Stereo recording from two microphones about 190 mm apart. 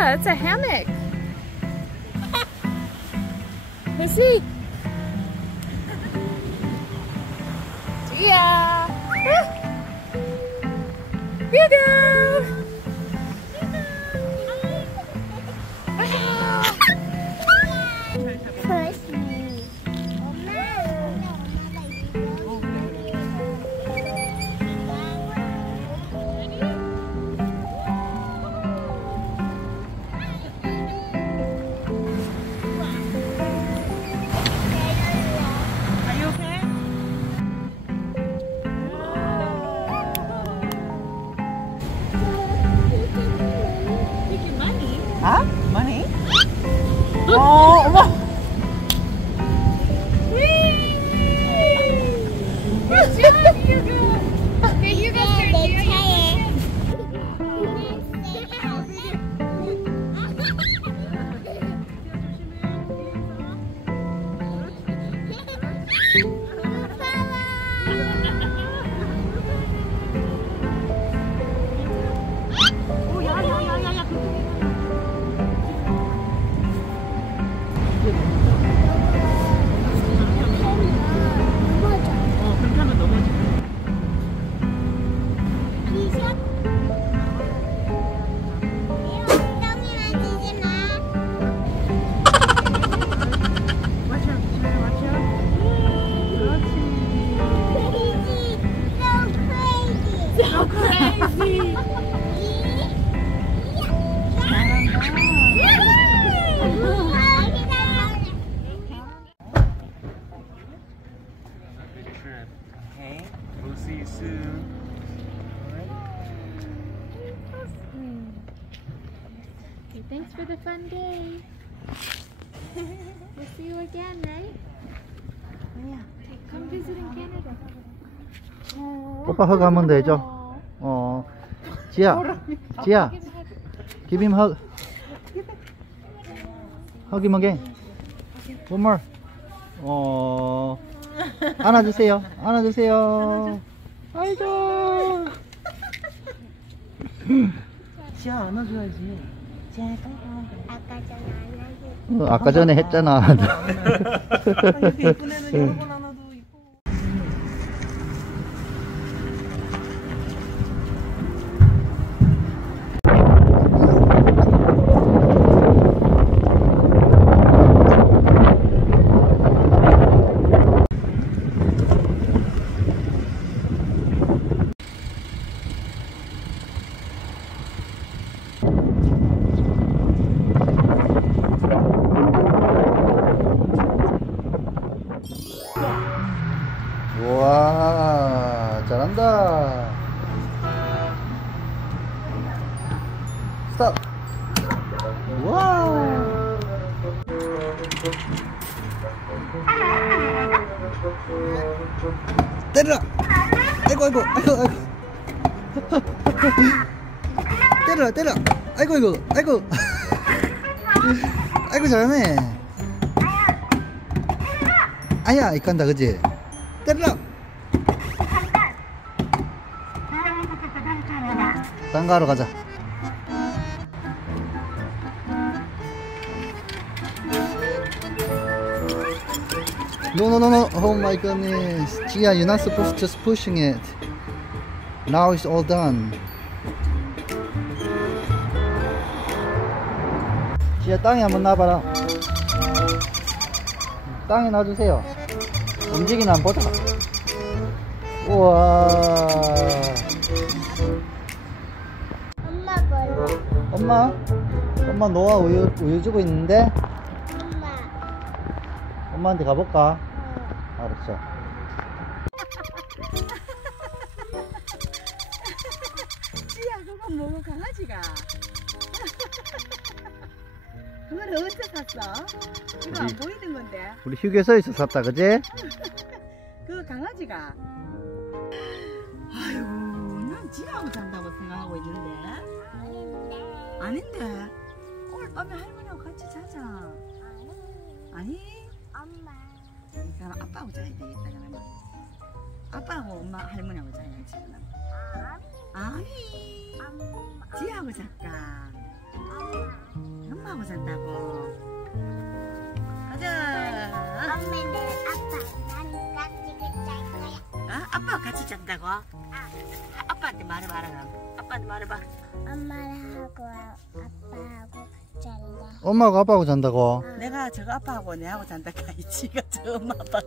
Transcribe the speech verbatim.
It's a hammock. Let's see. Yeah. Here you go. Huh? Money? Oh! Whee! Good job, Hugo! Okay, Hugo's turn. Okay, we'll see you soon. Okay, thanks for the fun day. We'll see you again, right? Oh, yeah. Come visit in Canada. 오빠 hug 하면 되죠? 어. 지아, 지아, give him hug. Hug him again. One more. 어. 안아주세요. 안아주세요. 아이고. 지아 안아줘야지. 아까 전에 안아줘. 어, 아까 전에 했잖아. 이렇게 예쁜 애는 여러 번 안아도 이뻐. 우와, 잘한다. 스탑. 우와. 때려라. 아이고 아이고 아이고 아이고. 때려라 때려. 아이고 아이고 아이고. 아이고 잘하네. 아야 이간다 그지? 때려라. 딴 거 하러 가자. No, no, no, no. Oh my goodness. Gia, you're not supposed to just pushing it. Now it's all done. Gia, 땅에 한번 놔봐라. 땅에 놔주세요. 움직이나 한번 보자. 우와. 엄마 뭐야? 엄마? 엄마 노아 우유, 우유 주고 있는데? 엄마. 엄마한테 가볼까? 응. 알았어. 지야 그거 뭐고 강아지가? 그걸 어디서 샀어? 이거 안 보이는 건데? 우리 휴게소에서 샀다 그지? 그 강아지가? 아이고 난 지하고 산다고 생각하고 있는데 아닌데 아닌데 오늘 밤에 할머니하고 같이 자자. 아니 아니? 엄마 그럼 아빠하고 자야 되겠다 그러면 아빠하고 엄마 할머니하고 자야지 그러면 아니 지하고 잘까? 엄마하고 잔다고 가자. 엄마는 아빠 난 같이 잘 거야. 아? 아빠하고 같이 잔다고? 아. 아빠한테 말해봐라. 아빠한테 말해봐. 엄마하고 아빠하고 잔다. 엄마하고 아빠하고 잔다고? 아. 내가 저거 아빠하고 내하고 잔다. 지가 저 엄마 아빠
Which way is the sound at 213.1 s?
30° left (ahead or behind).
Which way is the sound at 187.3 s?
5° left (ahead or behind).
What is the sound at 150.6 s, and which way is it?
Speech, 10° left (ahead or behind).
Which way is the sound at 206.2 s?
25° left (ahead or behind).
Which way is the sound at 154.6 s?
20° right (ahead or behind).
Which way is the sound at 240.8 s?
Centre (ahead or behind).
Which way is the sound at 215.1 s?
Centre (ahead or behind).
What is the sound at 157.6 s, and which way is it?
Vehicle, 15° left (ahead or behind).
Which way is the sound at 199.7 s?
20° left (ahead or behind).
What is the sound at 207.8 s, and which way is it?
Chopping, centre (ahead or behind).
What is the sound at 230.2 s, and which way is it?
Speech, 5° right (ahead or behind).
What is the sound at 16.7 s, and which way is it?
Music, 15° left (ahead or behind).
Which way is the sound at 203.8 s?
Centre (ahead or behind).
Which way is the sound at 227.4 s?
Centre (ahead or behind).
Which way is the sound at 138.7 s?
35° right (ahead or behind).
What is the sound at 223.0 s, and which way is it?
Music, centre (ahead or behind).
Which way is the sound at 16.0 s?
35° left (ahead or behind).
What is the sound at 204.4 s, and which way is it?
Speech, centre (ahead or behind).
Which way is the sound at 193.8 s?
10° left (ahead or behind).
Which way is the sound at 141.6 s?
30° right (ahead or behind).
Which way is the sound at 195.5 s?
15° right (ahead or behind).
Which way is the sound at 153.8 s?
Centre (ahead or behind).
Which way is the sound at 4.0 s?
20° left (ahead or behind).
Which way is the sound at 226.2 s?
Centre (ahead or behind).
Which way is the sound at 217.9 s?
30° left (ahead or behind).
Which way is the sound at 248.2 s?
Centre (ahead or behind).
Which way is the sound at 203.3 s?
20° left (ahead or behind).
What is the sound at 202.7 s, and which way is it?
Speech, centre (ahead or behind).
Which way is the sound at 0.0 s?
10° left (ahead or behind).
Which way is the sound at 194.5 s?
20° right (ahead or behind).